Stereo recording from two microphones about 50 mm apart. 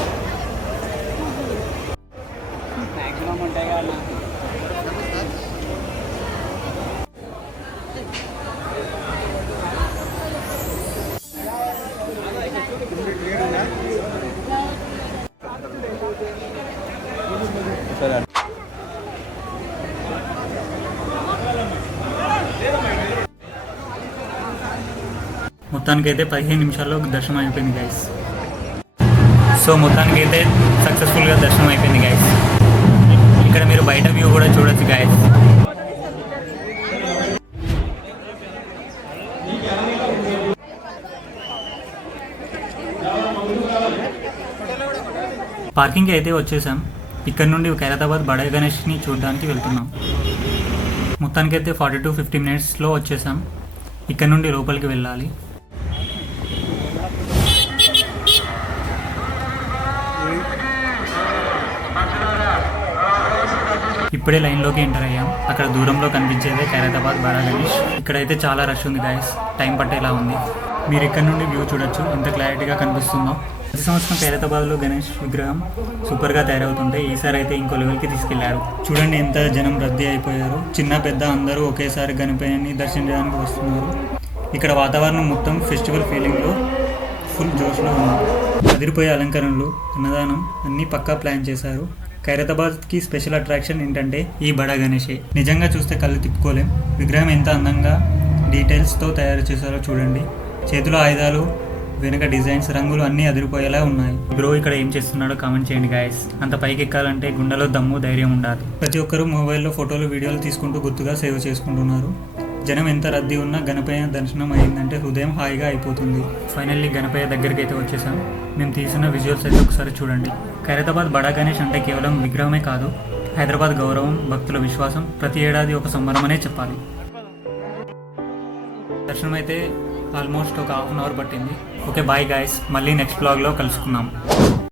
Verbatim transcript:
Maximum ఉంటాయి కదా. సరే మొత్తానికైతే పదిహేను నిమిషాల్లో దర్శనం అయిపోయింది గైస్. సో మొత్తానికైతే సక్సెస్ఫుల్గా దర్శనం అయిపోయింది గైస్. ఇక్కడ మీరు బయట వ్యూ కూడా చూడొచ్చు గైస్. పార్కింగ్కి అయితే వచ్చేసాం. ఇక్కడ నుండి ఖైరతాబాద్ బడా గణేష్ని చూడడానికి వెళ్తున్నాం. మొత్తానికైతే ఫార్టీ టు ఫిఫ్టీ మినిట్స్లో వచ్చేసాం. ఇక్కడ నుండి లోపలికి వెళ్ళాలి. ఇప్పుడే లైన్లోకి ఎంటర్ అయ్యాం. అక్కడ దూరంలో కనిపించేదే ఖైరతాబాద్ బడా గణేష్. ఇక్కడైతే చాలా రష్ ఉంది గైస్. టైం పట్టేలా ఉంది. మీరు ఇక్కడ నుండి వ్యూ చూడొచ్చు ఎంత క్లారిటీగా కనిపిస్తుందో. ప్రతి సంవత్సరం ఖైరతాబాద్లో గణేష్ విగ్రహం సూపర్గా తయారవుతుంటే ఈసారి అయితే ఇంకో లెవెల్కి తీసుకెళ్లారు. చూడండి ఎంత జనం రద్దీ అయిపోయారు. చిన్న పెద్ద అందరూ ఒకేసారి గణపతిని దర్శించడానికి వస్తున్నారు. ఇక్కడ వాతావరణం మొత్తం ఫెస్టివల్ ఫీలింగ్లో ఫుల్ జోష్లో ఉంది. అదిరిపోయే అలంకరణలు, అన్నదానం అన్నీ పక్కా ప్లాన్ చేశారు. ఖైరతాబాద్కి స్పెషల్ అట్రాక్షన్ ఏంటంటే ఈ బడా గణేషే. నిజంగా చూస్తే కళ్ళు తిప్పుకోలేం. విగ్రహం ఎంత అందంగా డీటెయిల్స్తో తయారు చేశారో చూడండి. చేతిలో ఆయుధాలు, వెనక డిజైన్స్, రంగులు అన్నీ అదిరిపోయేలా ఉన్నాయి. బ్రో ఇక్కడ ఏం చేస్తున్నాడో కామెంట్ చేయండి గాయస్. అంత పైకి ఎక్కాలంటే గుండెలో దమ్ము, ధైర్యం ఉండాలి. ప్రతి ఒక్కరూ మొబైల్లో ఫోటోలు, వీడియోలు తీసుకుంటూ గుర్తుగా సేవ్ చేసుకుంటున్నారు. జనం ఎంత రద్దీ ఉన్నా గణపయ్య దర్శనం అయిందంటే హృదయం హాయిగా అయిపోతుంది. ఫైనల్లీ గణపయ్య దగ్గరికి అయితే వచ్చేసాం. మేము తీసిన విజువల్స్ అయితే ఒకసారి చూడండి. ఖైరతాబాద్ బడా గణేష్ అంటే కేవలం విగ్రహమే కాదు, హైదరాబాద్ గౌరవం, భక్తుల విశ్వాసం, ప్రతి ఏడాది ఒక సంబరం అనే చెప్పాలి. దర్శనం అయితే ఆల్మోస్ట్ ఒక హాఫ్ అన్ అవర్ పట్టింది. ఓకే బాయ్ గాయస్, మళ్ళీ నెక్స్ట్ బ్లాగ్లో కలుసుకున్నాం.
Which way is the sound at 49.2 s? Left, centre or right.
Centre.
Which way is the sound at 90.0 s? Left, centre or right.
Centre.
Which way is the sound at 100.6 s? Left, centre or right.
Centre.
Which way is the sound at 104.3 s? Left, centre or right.
Right.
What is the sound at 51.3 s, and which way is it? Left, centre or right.
Speech, right.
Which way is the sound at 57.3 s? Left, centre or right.
Centre.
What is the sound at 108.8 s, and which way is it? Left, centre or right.
Speech, centre.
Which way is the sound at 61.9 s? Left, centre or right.
Centre.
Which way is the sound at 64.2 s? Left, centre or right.
Right.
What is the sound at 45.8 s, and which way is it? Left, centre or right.
Speech, right.